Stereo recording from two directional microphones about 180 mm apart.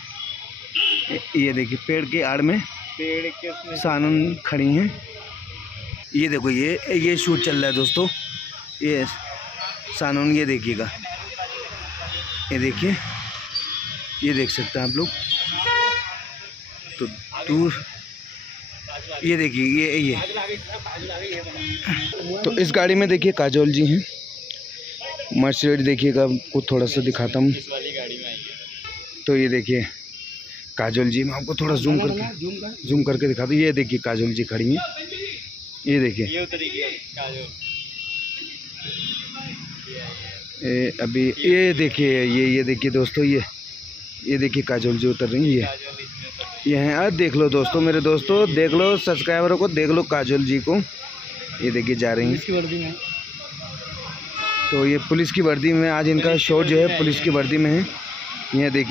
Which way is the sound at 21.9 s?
5° left (ahead or behind).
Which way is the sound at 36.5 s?
75° right (ahead or behind).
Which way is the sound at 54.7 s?
Centre (ahead or behind).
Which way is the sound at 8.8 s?
5° left (ahead or behind).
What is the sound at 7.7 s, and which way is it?
Speech, 20° left (ahead or behind).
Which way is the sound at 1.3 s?
10° left (ahead or behind).